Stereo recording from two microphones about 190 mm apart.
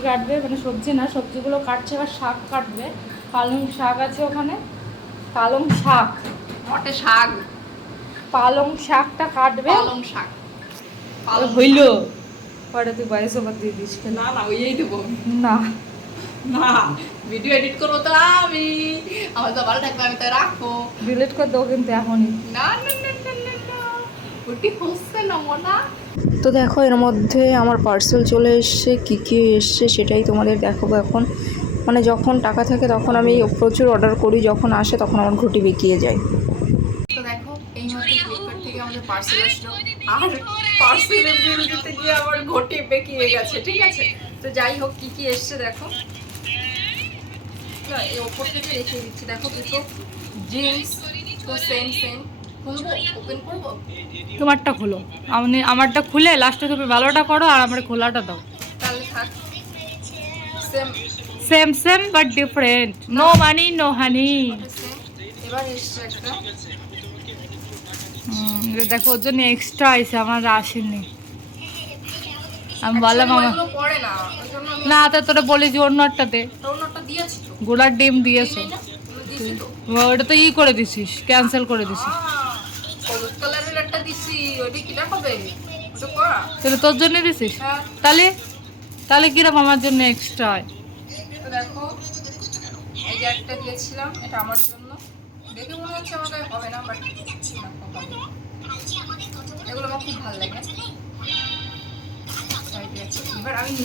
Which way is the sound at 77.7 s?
20° left (ahead or behind).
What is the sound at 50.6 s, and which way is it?
A woman's voice, 20° right (ahead or behind).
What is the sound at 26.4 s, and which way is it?
A woman's voice, 20° left (ahead or behind).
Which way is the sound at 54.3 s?
5° left (ahead or behind).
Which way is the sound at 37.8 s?
25° left (ahead or behind).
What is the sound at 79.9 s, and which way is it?
Speech, 25° left (ahead or behind).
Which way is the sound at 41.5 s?
30° left (ahead or behind).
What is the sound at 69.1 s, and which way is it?
Speech, 15° left (ahead or behind).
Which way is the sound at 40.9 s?
25° left (ahead or behind).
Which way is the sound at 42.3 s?
5° left (ahead or behind).